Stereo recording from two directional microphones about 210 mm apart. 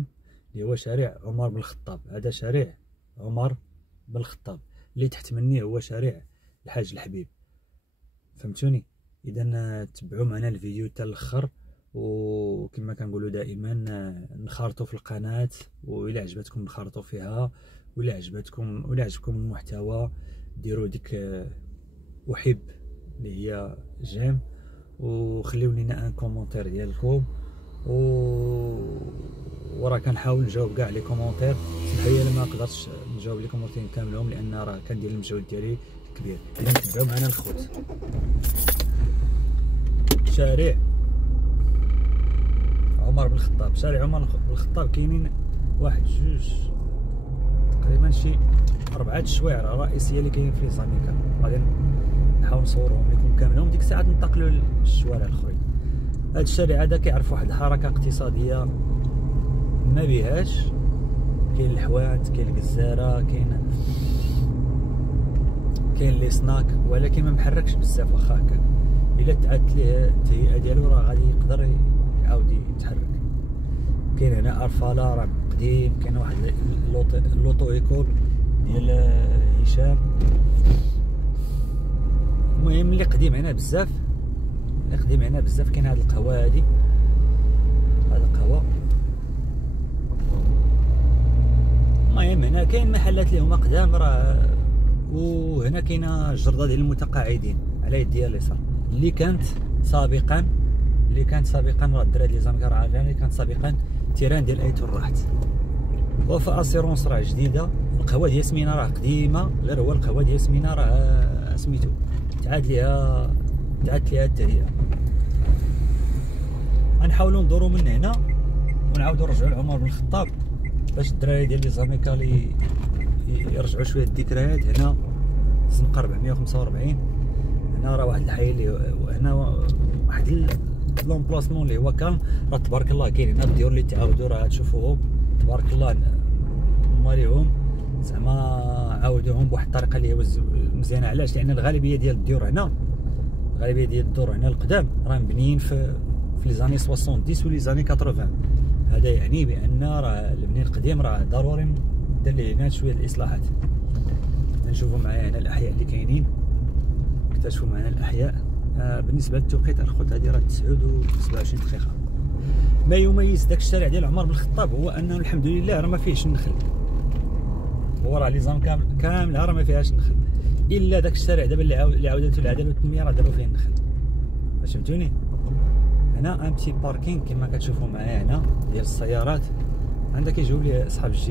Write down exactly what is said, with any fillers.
اللي هو شارع عمر بن الخطاب. هذا شارع عمر بن الخطاب، اللي تحت مني هو شارع الحاج الحبيب، فهمتوني؟ اذا تبعوا معنا الفيديو حتى الاخر، وكما كنقولوا دائما نخرطوا في القناه، والى عجبتكم نخرطوا فيها، والى عجبتكم والى عجبكم المحتوى ديروا ديك احب اللي هي جيم، وخليو لينا ان كومونتير ديالكم، و وراه كنحاول نجاوب كاع لي كومونتير. سمحوا لي ما قدرتش نجاوب لي كومونتير كاملهم لان راه كندير المجهود ديالي كبير. اذا تبعوا معنا الخوت. شارع عمر بن الخطاب، شارع عمر بن الخطاب كاينين واحد جوج تقريبا شي اربعه الشوارع رئيسيه اللي كاينين في ساميكا، غادي نحاول نصورهم لكم كاملهم، ديك الساعات ننتقلوا للشوارع الاخرين. هذا الشارع هذا كيعرف واحد الحركه اقتصاديه ما بيهاش، كاين الحوانت، كاين الجزاره، كاين كاين لي سناك، ولكن ما محركش بزاف واخا هكا. الا تعادت ليه التهيئه ديالو راه غادي يقدر يعاود يتحرك. كاين هنا ارفالا راه قديم، كاين واحد اللوطو ايكول ديال هشام، المهم اللي قديم هنا بزاف، اللي قديم هنا بزاف. كاين هاد القهوه هادي، هاد القهوه. المهم هنا كاين محلات اللي هما قدام راه، وهنا كاينه الجرده ديال المتقاعدين على يدي اليسار، اللي كانت سابقا اللي كانت سابقا راه الدراري ديال زامكا راه عارفين، اللي كانت سابقا تيران ديال ايتو الراحت. وفاء اسيرونس راه جديده. القهوه ديال سمينه راه قديمه، غير هو القهوه ديال سمينه راه سميتو تعاد ليها تعاد ليها التهيئه. غنحاولوا ندوروا من هنا ونعاودوا نرجعوا لعمر بن الخطاب باش الدراري ديال لي زاميكا لي يرجعوا شويه الذكريات. هنا زنقه أربعمية وخمسة وأربعين، هنا راه واحد الحي اللي هنا واحد لومبلاسمون اللي هو كان راه تبارك الله. كاين هنا الديور اللي تعاودوا راه تشوفوهم تبارك الله ماليهم، زعما عاودوهم بواحد الطريقه اللي هي مزيانه. علاش؟ لان الغالبيه ديال الديور هنا الغالبيه ديال الدور هنا القدام راه مبنيين في في لي زاني سبعين ولي زاني ثمانين. هذا يعني بان راه البني القديم راه ضروري دير ليه هنا شويه الاصلاحات. نشوفوا معايا هنا الاحياء اللي كاينين، اكتشفوا معنا الاحياء. آه بالنسبه للتوقيت الخوت هذه راه تسعة وسبعة وعشرين دقيقه. ما يميز داك الشارع ديال عمر بن الخطاب هو انه الحمد لله راه ما فيهش النخل، هو راه لي زام كامل كامله راه ما فيهاش النخل، الا داك الشارع دابا اللي عاود اللي عاودته العداله والتنميه راه داروا فيه النخل. باش فهمتوني؟ هنا ان بتي باركينغ كما كتشوفوا معايا هنا ديال السيارات. عندك كيجيو لي اصحاب الجي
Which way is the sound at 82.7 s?
20° left (ahead or behind).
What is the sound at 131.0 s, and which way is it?
Speech, 20° left (ahead or behind).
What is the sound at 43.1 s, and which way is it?
A man's voice, 25° left (ahead or behind).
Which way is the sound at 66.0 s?
20° left (ahead or behind).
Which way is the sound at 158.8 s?
20° left (ahead or behind).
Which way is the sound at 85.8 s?
20° left (ahead or behind).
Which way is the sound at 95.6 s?
20° left (ahead or behind).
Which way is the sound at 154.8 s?
20° left (ahead or behind).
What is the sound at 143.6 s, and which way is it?
Speech, 20° left (ahead or behind).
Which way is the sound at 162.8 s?
20° left (ahead or behind).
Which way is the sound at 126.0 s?
20° left (ahead or behind).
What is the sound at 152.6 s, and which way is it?
Speech, 20° left (ahead or behind).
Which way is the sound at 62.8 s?
20° left (ahead or behind).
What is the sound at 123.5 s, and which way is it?
Speech, 20° left (ahead or behind).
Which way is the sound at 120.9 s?
25° left (ahead or behind).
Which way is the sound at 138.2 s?
20° left (ahead or behind).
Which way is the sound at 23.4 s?
20° left (ahead or behind).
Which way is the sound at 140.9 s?
20° left (ahead or behind).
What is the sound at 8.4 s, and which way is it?
Speech, 20° left (ahead or behind).